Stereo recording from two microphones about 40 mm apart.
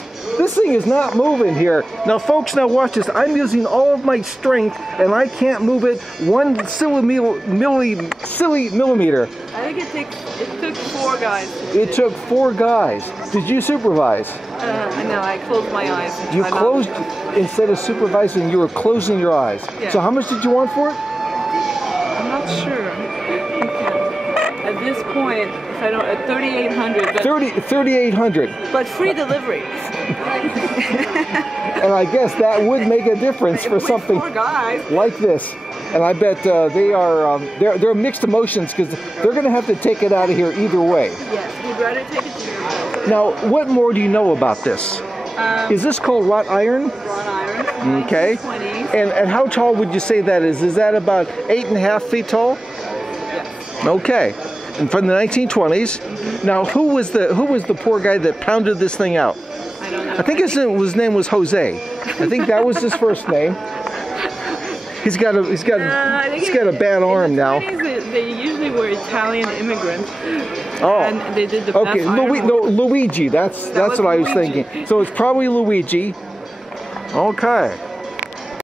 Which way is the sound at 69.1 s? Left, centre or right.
Right.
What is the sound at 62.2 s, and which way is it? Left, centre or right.
Speech, centre.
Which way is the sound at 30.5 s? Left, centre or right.
Centre.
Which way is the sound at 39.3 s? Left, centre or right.
Left.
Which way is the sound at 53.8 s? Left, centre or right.
Left.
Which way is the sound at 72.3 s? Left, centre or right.
Left.